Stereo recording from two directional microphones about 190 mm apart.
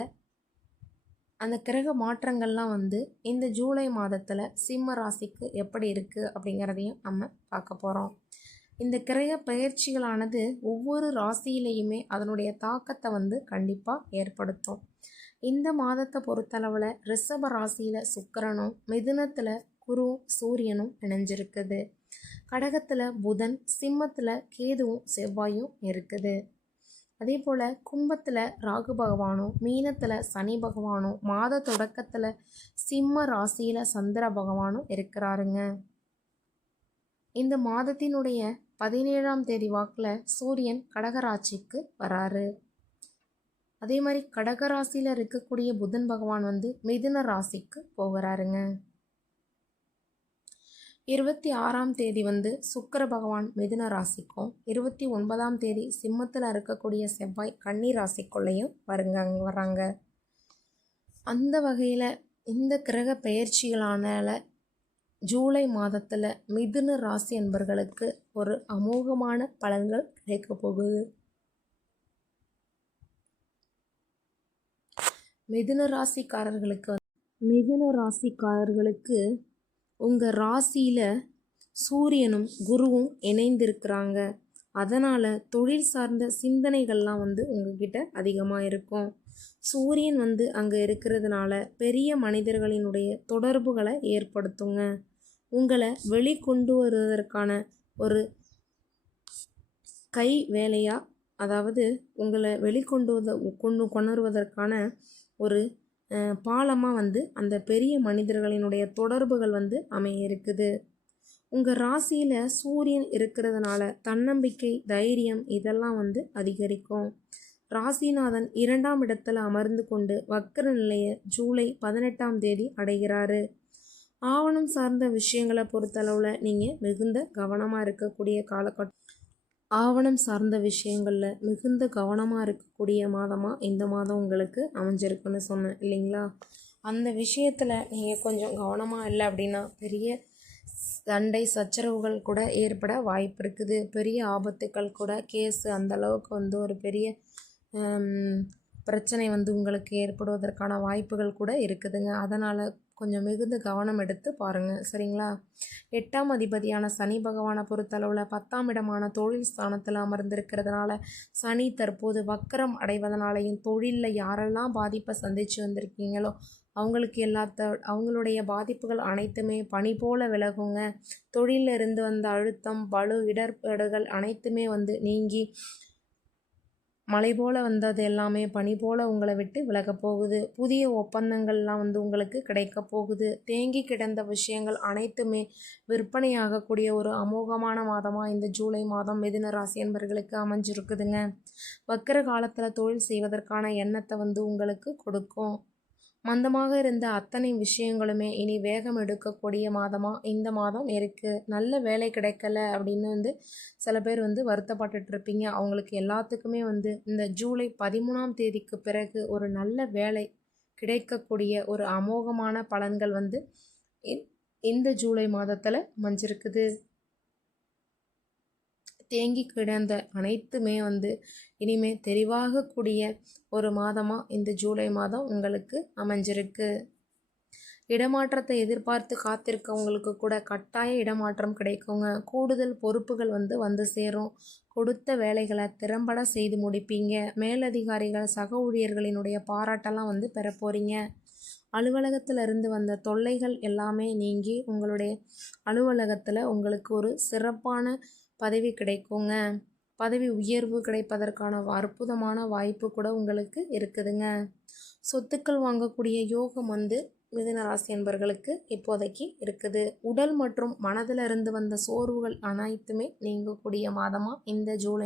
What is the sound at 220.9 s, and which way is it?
A woman's voice, 10° left (ahead or behind).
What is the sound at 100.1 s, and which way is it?
A woman's voice, 10° left (ahead or behind).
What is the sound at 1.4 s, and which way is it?
Speech, 5° left (ahead or behind).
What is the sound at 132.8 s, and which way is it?
Speech, centre (ahead or behind).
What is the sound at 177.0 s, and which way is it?
A woman's voice, 10° left (ahead or behind).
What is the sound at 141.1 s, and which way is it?
Speech, centre (ahead or behind).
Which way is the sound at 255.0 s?
Centre (ahead or behind).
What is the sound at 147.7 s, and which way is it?
Speech, 25° left (ahead or behind).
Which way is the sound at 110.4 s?
10° left (ahead or behind).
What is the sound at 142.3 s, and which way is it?
Speech, 20° left (ahead or behind).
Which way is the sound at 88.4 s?
5° left (ahead or behind).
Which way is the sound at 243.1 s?
Centre (ahead or behind).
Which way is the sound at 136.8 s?
Centre (ahead or behind).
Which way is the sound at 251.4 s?
25° left (ahead or behind).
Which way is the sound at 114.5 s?
10° left (ahead or behind).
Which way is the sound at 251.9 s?
15° left (ahead or behind).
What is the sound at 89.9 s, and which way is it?
Speech, 5° right (ahead or behind).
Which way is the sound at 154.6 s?
10° left (ahead or behind).